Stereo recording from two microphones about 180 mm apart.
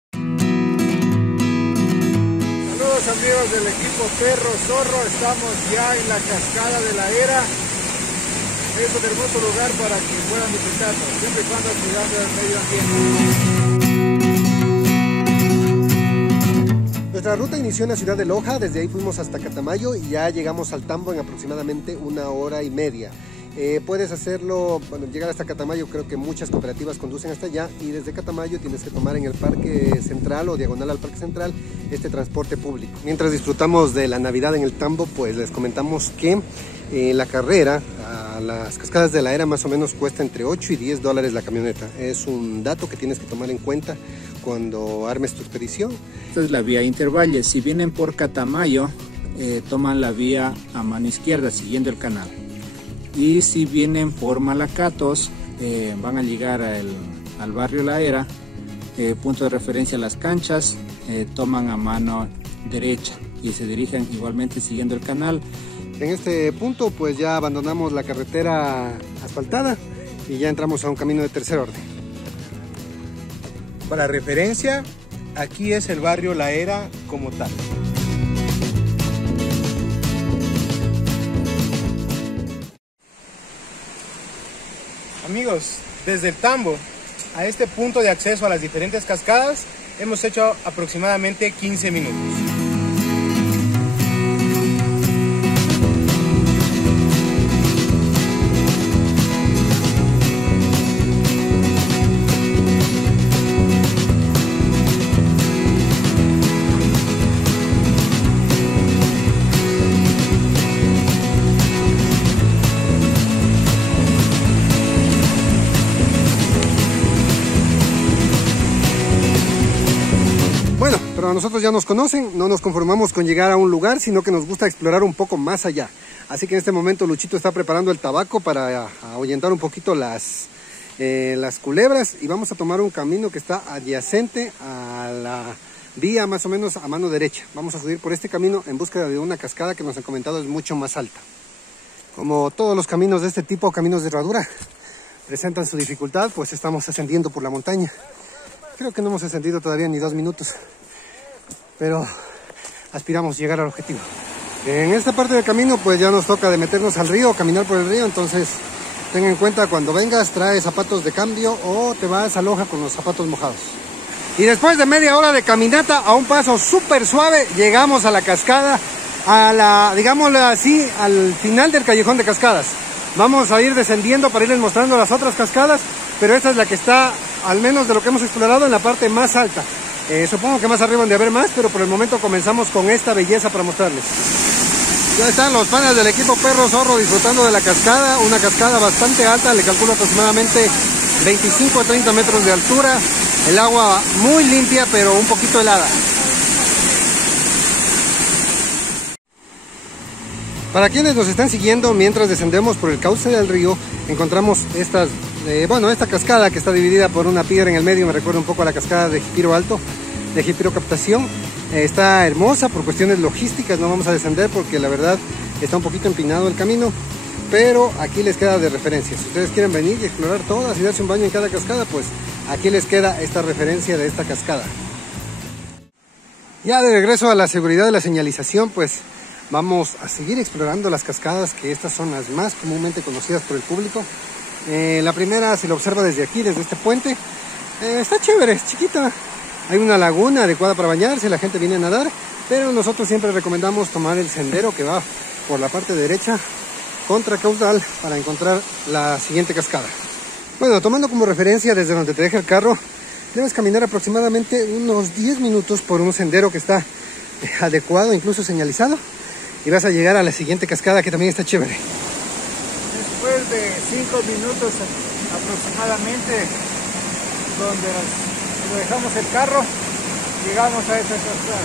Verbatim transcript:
Saludos amigos del equipo Perro Zorro, estamos ya en la cascada de la Era. Es un hermoso lugar para que puedan visitarnos, siempre y cuando cuidando del medio ambiente. Nuestra ruta inició en la ciudad de Loja, desde ahí fuimos hasta Catamayo y ya llegamos al Tambo en aproximadamente una hora y media. Eh, puedes hacerlo, bueno, llegar hasta Catamayo, creo que muchas cooperativas conducen hasta allá, y desde Catamayo tienes que tomar en el Parque Central o diagonal al Parque Central este transporte público. Mientras disfrutamos de la Navidad en el Tambo, pues les comentamos que eh, la carrera a las cascadas de la Era más o menos cuesta entre ocho y diez dólares la camioneta. Es un dato que tienes que tomar en cuenta cuando armes tu expedición. Esta es la vía Intervalle. Si vienen por Catamayo, eh, toman la vía a mano izquierda siguiendo el canal. Y si vienen por Malacatos, eh, van a llegar al, al barrio La Era, eh, punto de referencia a las canchas, eh, toman a mano derecha y se dirigen igualmente siguiendo el canal. En este punto pues ya abandonamos la carretera asfaltada y ya entramos a un camino de tercer orden. Para referencia, aquí es el barrio La Era como tal. Amigos, desde el Tambo a este punto de acceso a las diferentes cascadas hemos hecho aproximadamente quince minutos. Pero a nosotros ya nos conocen, no nos conformamos con llegar a un lugar, sino que nos gusta explorar un poco más allá. Así que en este momento Luchito está preparando el tabaco para ahuyentar un poquito las, eh, las culebras, y vamos a tomar un camino que está adyacente a la vía más o menos a mano derecha. Vamos a subir por este camino en búsqueda de una cascada que nos han comentado es mucho más alta. Como todos los caminos de este tipo, caminos de herradura, presentan su dificultad, pues estamos ascendiendo por la montaña. Creo que no hemos ascendido todavía ni dos minutos. Pero aspiramos a llegar al objetivo. En esta parte del camino pues ya nos toca de meternos al río, caminar por el río, entonces ten en cuenta cuando vengas, trae zapatos de cambio o te vas a Loja con los zapatos mojados. Y después de media hora de caminata a un paso súper suave, llegamos a la cascada, a la, digámoslo así, al final del callejón de cascadas. Vamos a ir descendiendo para irles mostrando las otras cascadas, pero esta es la que está, al menos de lo que hemos explorado, en la parte más alta. Eh, supongo que más arriba han de haber más, pero por el momento comenzamos con esta belleza para mostrarles. Ya están los panas del equipo Perro Zorro disfrutando de la cascada, una cascada bastante alta, le calculo aproximadamente veinticinco a treinta metros de altura, el agua muy limpia pero un poquito helada. Para quienes nos están siguiendo, mientras descendemos por el cauce del río, encontramos estas, eh, bueno, esta cascada que está dividida por una piedra en el medio, me recuerda un poco a la cascada de Jipiro Alto, de Jipiro Captación. Eh, está hermosa por cuestiones logísticas, no vamos a descender porque la verdad está un poquito empinado el camino, pero aquí les queda de referencia. Si ustedes quieren venir y explorar todas y darse un baño en cada cascada, pues aquí les queda esta referencia de esta cascada. Ya de regreso a la seguridad de la señalización, pues vamos a seguir explorando las cascadas, que estas son las más comúnmente conocidas por el público. Eh, la primera se la observa desde aquí, desde este puente. Eh, está chévere, es chiquita. Hay una laguna adecuada para bañarse, la gente viene a nadar, pero nosotros siempre recomendamos tomar el sendero que va por la parte derecha contra caudal para encontrar la siguiente cascada. Bueno, tomando como referencia desde donde te deja el carro, debes caminar aproximadamente unos diez minutos por un sendero que está adecuado, incluso señalizado, y vas a llegar a la siguiente cascada que también está chévere. Después de cinco minutos aproximadamente donde nos dejamos el carro, llegamos a esta cascada.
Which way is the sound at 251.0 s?
20° right (ahead or behind).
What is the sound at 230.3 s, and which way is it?
Speech, 20° right (ahead or behind).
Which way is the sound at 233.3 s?
20° right (ahead or behind).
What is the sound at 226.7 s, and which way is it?
Speech, 5° right (ahead or behind).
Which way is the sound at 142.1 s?
5° right (ahead or behind).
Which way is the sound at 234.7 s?
10° right (ahead or behind).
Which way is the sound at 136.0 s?
10° right (ahead or behind).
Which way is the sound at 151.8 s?
15° right (ahead or behind).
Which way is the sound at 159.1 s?
15° right (ahead or behind).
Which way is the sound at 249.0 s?
5° right (ahead or behind).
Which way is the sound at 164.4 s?
5° right (ahead or behind).